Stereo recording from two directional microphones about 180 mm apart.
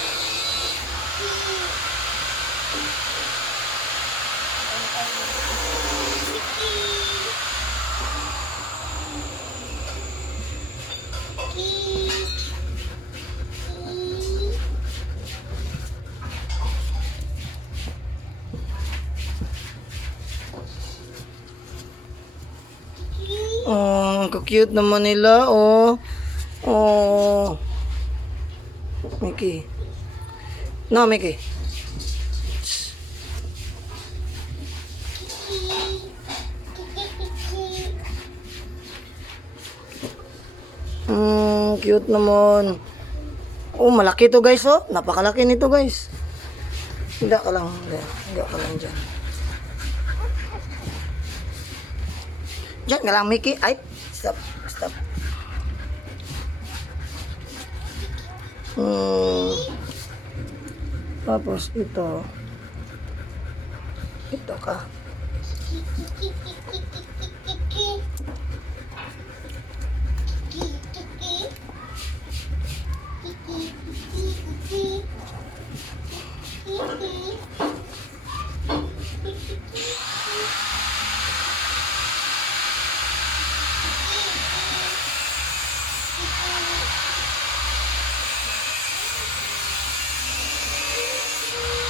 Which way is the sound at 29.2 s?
5° right (ahead or behind).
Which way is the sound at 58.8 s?
Centre (ahead or behind).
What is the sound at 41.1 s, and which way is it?
Speech, 15° right (ahead or behind).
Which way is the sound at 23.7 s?
5° left (ahead or behind).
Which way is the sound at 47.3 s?
15° left (ahead or behind).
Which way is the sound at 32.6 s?
5° right (ahead or behind).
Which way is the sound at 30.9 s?
5° right (ahead or behind).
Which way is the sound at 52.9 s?
20° left (ahead or behind).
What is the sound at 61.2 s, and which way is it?
Speech, 15° right (ahead or behind).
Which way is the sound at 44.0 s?
10° right (ahead or behind).